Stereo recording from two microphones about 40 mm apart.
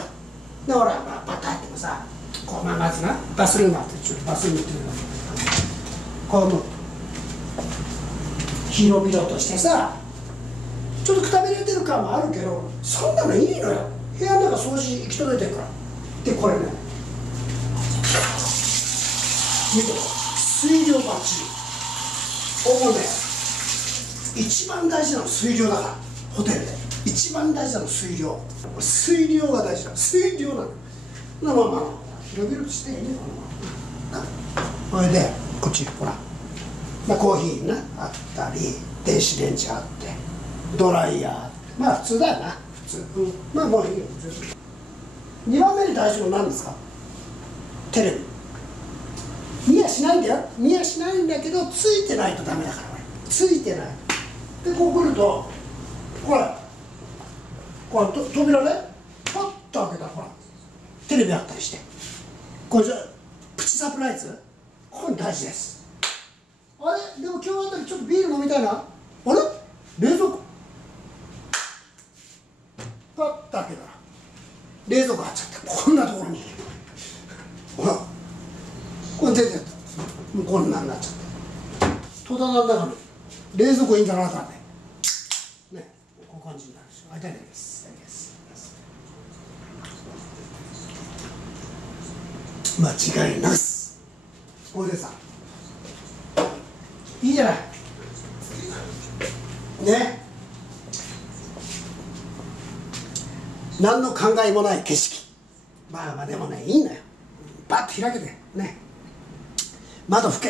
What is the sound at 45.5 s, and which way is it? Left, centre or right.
A woman's voice, centre.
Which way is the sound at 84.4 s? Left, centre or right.
Centre.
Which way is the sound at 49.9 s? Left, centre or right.
Centre.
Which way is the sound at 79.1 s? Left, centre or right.
Centre.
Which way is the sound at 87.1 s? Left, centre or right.
Centre.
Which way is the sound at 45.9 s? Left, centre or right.
Centre.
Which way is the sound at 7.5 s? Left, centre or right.
Centre.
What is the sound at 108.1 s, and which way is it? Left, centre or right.
Speech, centre.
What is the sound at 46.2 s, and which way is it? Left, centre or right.
Speech, centre.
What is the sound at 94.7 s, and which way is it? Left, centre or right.
Speech, centre.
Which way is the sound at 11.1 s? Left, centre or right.
Centre.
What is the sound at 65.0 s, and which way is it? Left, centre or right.
Speech, centre.